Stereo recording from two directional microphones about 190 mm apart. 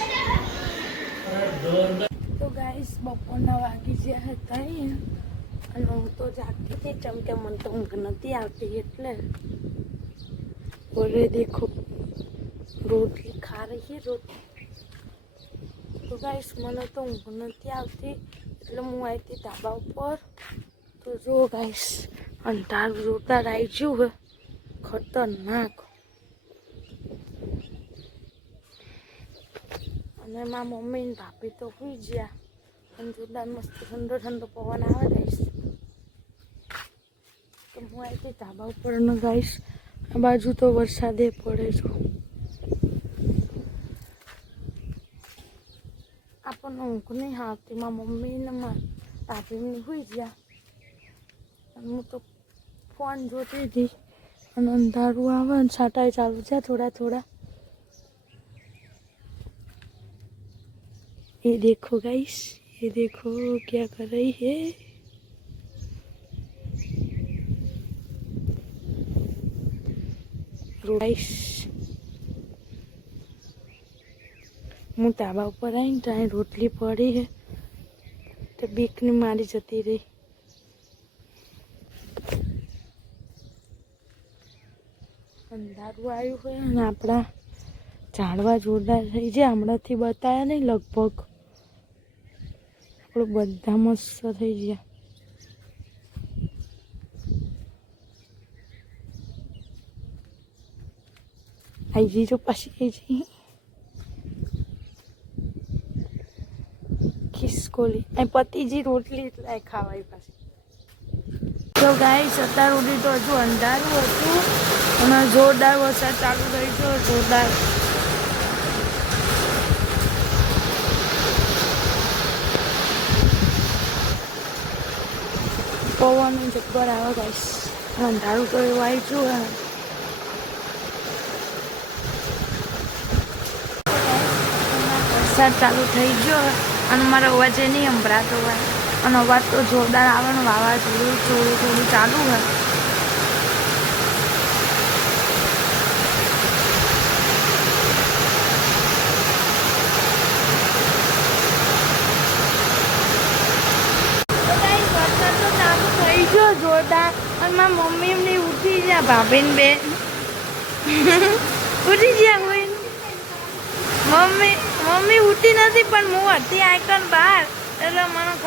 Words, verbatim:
તો ગાઈસ બપોરના વાગી જ્યાં હતા અહીંયા અને હું તો જાગતી હતી ચમ કે મને તો ઊંઘ નથી આવતી એટલે બોલે દેખો રોટલી ખા રહી છે રોટલી. તો ગાઈસ મને તો ઊંઘ નથી આવતી એટલે હું આવી હતી ધાબા ઉપર. તો જો ગાઈસ અંધારું જોરદાર આવી ગયું હે ખતરનાક. અને મારા મમ્મી ને ભાભી તો સુઈ ગયા અને જોરદાર મસ્ત ઠંડો ઠંડો પવન આવે ગાઈસ. તો હું આવી હતી ધાબા ઉપર ને ગાઈસ આ બાજુ તો વરસાદે પડે છે. આપણને ઊંઘ નહીં આવતી. મારા મમ્મી ને મારા ભાભીને સુઈ ગયા અને હું તો ફોન જોતી હતી અને અંધારું આવે અને છાંટાઈ ચાલુ છે થોડા થોડા. ये देखो गाइस, ये देखो क्या कर रही है. गाइस હું ધાબા ઉપર આવીને ત્યાં રોટલી પડી છે તો બીકની મારી જતી રહી. અંધારું આવ્યું હોય અને આપણા ઝાડવા જોરદાર થઈ જાય. હમણાંથી બતાવ્યા નહીં લગભગ આપણે બધા મસ્ત થઈ ગયા. આવી જઈ જો પાછી આવી જઈ ખિસકોલી અહીં પતિજી રોટલી એટલે ખાવાય પાછી. તો ગાઈસ અત્યાર સુધી તો હજુ અંધારું હતું અને જોરદાર વરસાદ ચાલુ થઈ ગયો. જોરદાર પવન જબ્બર આવે ગાઈસ. અંધારું તો એવું આવી ગયું. વરસાદ ચાલુ થઈ ગયો અને મારો અવાજ એ નહીં સંભળાતો હોય અને અવાજ તો જોરદાર આવે ને વાવાઝોડું થોડું થોડું ચાલુ હોય. જોરદાર અને મારા મમ્મી એમને ઉઠી ગયા ભાભી ને બેન ઉઠી ગયા હોય. મમ્મી મમ્મી ઉઠી નથી પણ હું હતી આઈકન બહાર એટલે મને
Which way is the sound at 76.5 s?
10° left (ahead or behind).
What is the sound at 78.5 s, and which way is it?
Speech, 15° left (ahead or behind).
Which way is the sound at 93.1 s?
Centre (ahead or behind).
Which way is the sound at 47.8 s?
15° left (ahead or behind).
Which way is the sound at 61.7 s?
Centre (ahead or behind).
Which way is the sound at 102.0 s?
Centre (ahead or behind).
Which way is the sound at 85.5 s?
5° left (ahead or behind).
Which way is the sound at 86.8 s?
15° right (ahead or behind).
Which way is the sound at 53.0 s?
15° left (ahead or behind).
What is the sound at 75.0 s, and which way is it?
Speech, 10° left (ahead or behind).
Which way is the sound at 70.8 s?
Centre (ahead or behind).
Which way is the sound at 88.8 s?
10° left (ahead or behind).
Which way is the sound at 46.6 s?
15° left (ahead or behind).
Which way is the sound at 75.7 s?
25° left (ahead or behind).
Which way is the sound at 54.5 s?
20° right (ahead or behind).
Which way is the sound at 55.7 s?
30° right (ahead or behind).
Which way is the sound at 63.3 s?
Centre (ahead or behind).